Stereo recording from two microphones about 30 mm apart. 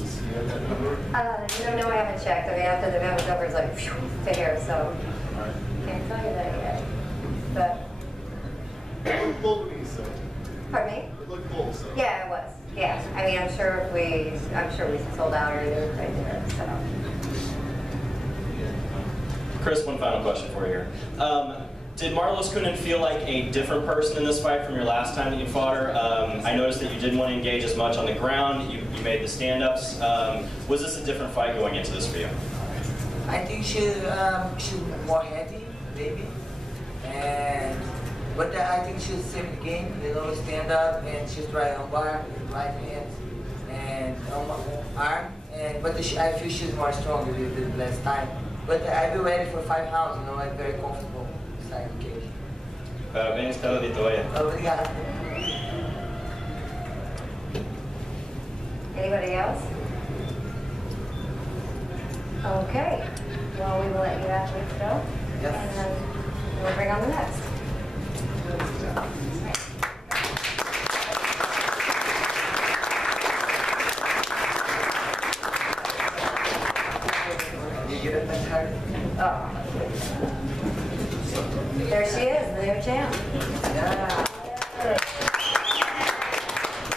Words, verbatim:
Uh, no, no, I haven't checked. I mean, after the event was over, it's like phew, to here, so can't tell you that yet. But it looked cool to me, so. Pardon me? It looked cool, so. Yeah, it was. Yeah, I mean, I'm sure if we, I'm sure we sold out or they were right there. So. Chris, one final question for you here. Um, Did Marloes Coenen feel like a different person in this fight from your last time that you fought her? Um, I noticed that you didn't want to engage as much on the ground. You, you made the stand-ups. Um, was this a different fight going into this for you? I think she um, she was more heavy, maybe, and but the, I think she was the same in the game. You know, stand-up, and she's right on bar, right hand, and on my arm. And but the, I feel she's more stronger than the last time. But I've been ready for five rounds. You know, I'm very comfortable. Parabéns pela vitória. Obrigado. Anybody else? Okay. Well, we will let you athletes go. Yes. And then we'll bring on the next. Did you get it that card? Oh. There she is, the new champ. Yeah.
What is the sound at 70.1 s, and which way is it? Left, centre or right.
Clapping, centre.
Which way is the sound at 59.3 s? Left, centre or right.
Centre.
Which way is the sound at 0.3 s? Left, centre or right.
Centre.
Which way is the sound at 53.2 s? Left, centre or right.
Centre.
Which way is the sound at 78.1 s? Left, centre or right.
Centre.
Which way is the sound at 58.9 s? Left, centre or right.
Centre.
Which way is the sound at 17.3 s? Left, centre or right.
Left.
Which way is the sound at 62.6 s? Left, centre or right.
Centre.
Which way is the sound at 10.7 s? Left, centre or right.
Centre.